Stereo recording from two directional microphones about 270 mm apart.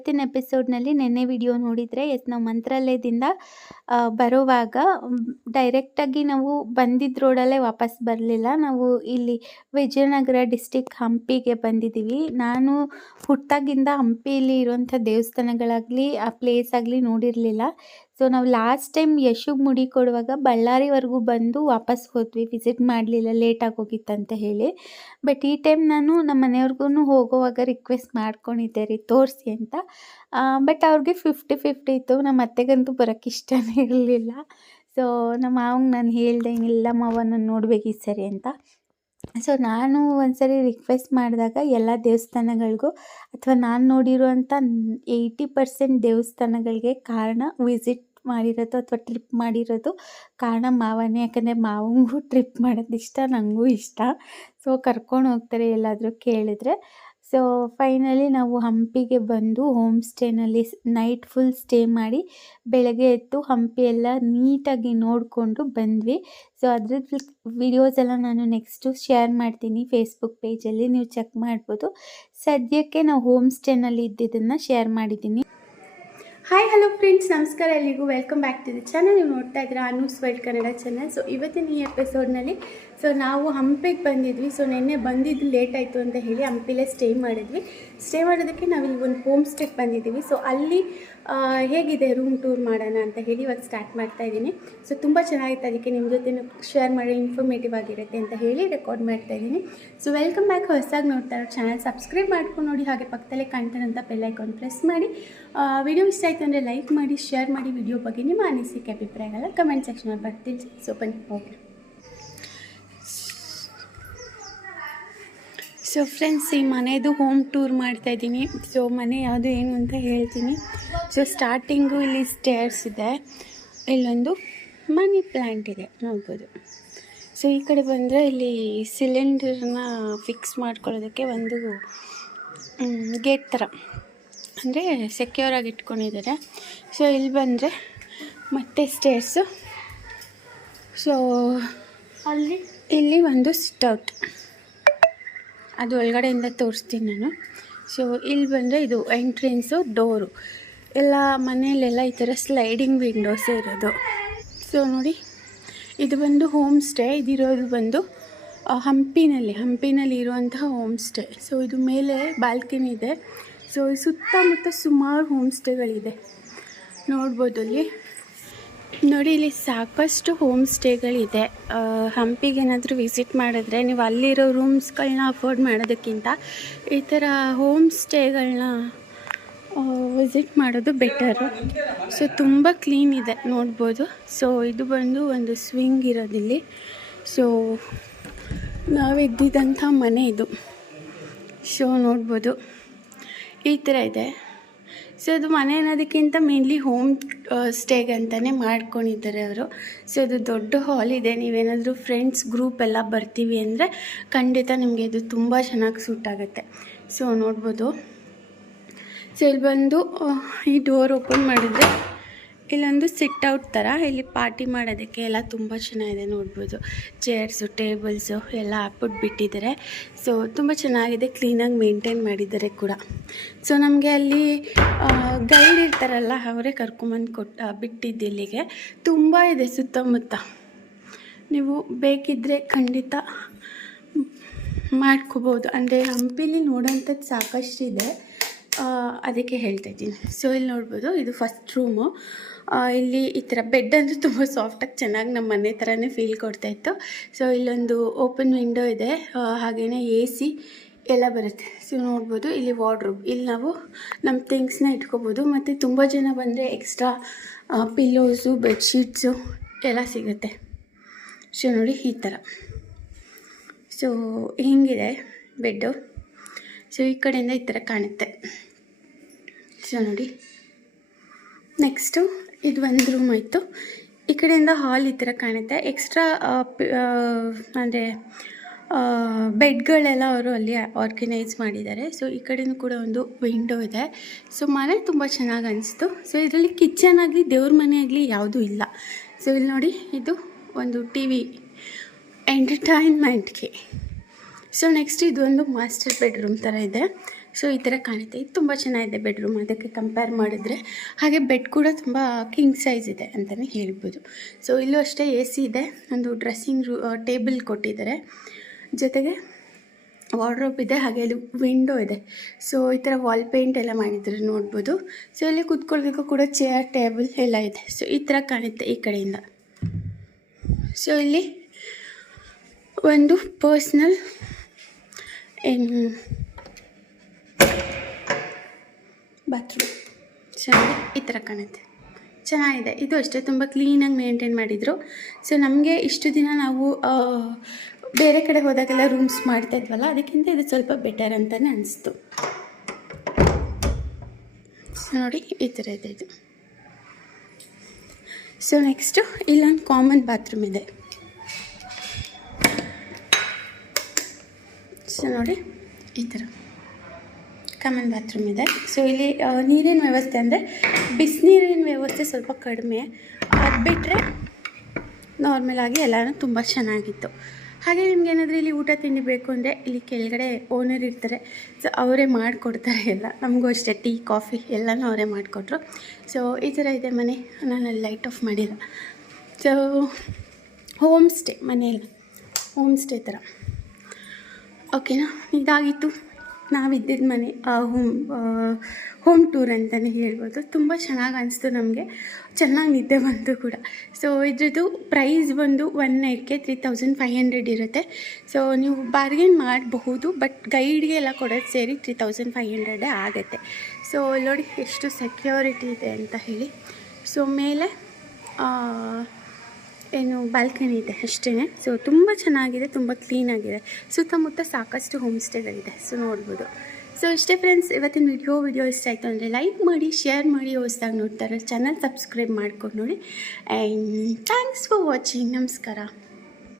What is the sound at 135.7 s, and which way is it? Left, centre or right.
Speech, right.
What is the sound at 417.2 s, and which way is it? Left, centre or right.
A woman's voice, centre.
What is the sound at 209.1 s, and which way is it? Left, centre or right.
Speech, centre.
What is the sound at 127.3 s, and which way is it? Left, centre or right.
Speech, centre.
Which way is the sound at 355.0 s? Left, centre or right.
Centre.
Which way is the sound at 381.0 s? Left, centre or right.
Centre.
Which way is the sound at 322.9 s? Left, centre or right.
Centre.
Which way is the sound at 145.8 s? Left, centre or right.
Centre.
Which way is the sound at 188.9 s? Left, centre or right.
Centre.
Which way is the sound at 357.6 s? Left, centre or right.
Centre.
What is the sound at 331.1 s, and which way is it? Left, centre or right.
Speech, centre.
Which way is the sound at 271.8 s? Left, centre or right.
Centre.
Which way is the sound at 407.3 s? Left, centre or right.
Centre.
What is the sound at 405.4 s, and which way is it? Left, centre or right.
Speech, right.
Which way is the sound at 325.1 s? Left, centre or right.
Centre.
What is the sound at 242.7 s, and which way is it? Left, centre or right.
A woman's voice, centre.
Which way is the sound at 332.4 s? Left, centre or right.
Centre.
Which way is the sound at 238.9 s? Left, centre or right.
Centre.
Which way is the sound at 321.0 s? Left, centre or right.
Centre.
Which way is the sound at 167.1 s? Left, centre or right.
Centre.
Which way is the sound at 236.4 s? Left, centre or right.
Centre.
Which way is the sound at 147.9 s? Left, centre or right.
Centre.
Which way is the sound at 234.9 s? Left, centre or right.
Centre.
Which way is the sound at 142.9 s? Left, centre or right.
Centre.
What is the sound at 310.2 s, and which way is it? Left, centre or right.
Speech, centre.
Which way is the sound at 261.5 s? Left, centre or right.
Centre.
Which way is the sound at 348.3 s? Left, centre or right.
Centre.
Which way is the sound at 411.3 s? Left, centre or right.
Centre.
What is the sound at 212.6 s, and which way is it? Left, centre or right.
Speech, centre.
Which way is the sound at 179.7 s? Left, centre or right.
Centre.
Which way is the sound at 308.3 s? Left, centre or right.
Centre.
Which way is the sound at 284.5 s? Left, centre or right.
Centre.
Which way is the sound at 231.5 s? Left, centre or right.
Centre.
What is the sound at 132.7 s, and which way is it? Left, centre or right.
Speech, centre.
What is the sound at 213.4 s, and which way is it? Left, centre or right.
A woman's voice, centre.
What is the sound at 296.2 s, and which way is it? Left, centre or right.
A woman's voice, centre.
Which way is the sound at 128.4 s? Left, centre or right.
Centre.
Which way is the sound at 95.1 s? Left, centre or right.
Centre.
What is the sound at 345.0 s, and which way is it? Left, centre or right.
A woman's voice, centre.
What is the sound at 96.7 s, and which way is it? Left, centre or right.
A woman's voice, centre.